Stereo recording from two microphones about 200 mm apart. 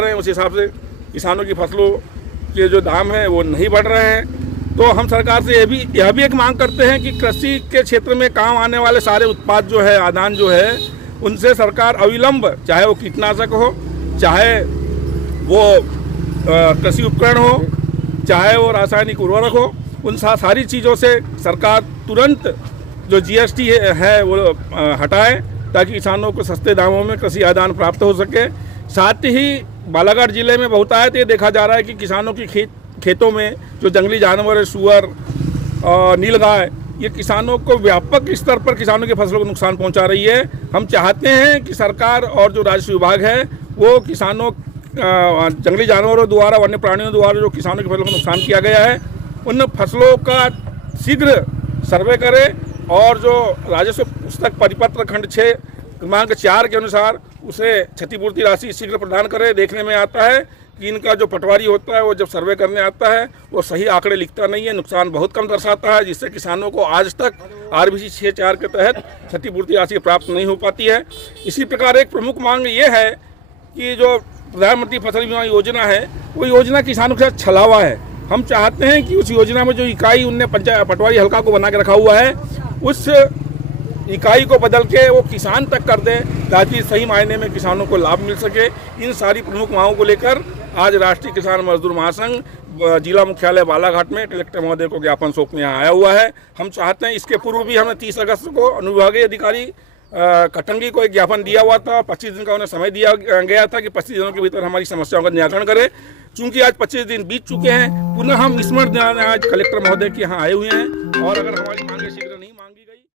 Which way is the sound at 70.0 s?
10° right (ahead or behind).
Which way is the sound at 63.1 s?
40° right (ahead or behind).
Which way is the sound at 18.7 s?
10° right (ahead or behind).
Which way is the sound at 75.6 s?
45° right (ahead or behind).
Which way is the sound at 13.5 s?
35° right (ahead or behind).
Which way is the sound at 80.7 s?
55° right (ahead or behind).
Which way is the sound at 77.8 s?
50° right (ahead or behind).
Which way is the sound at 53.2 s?
10° right (ahead or behind).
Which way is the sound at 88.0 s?
45° right (ahead or behind).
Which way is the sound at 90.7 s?
45° right (ahead or behind).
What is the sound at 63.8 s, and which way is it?
Speech, 15° right (ahead or behind).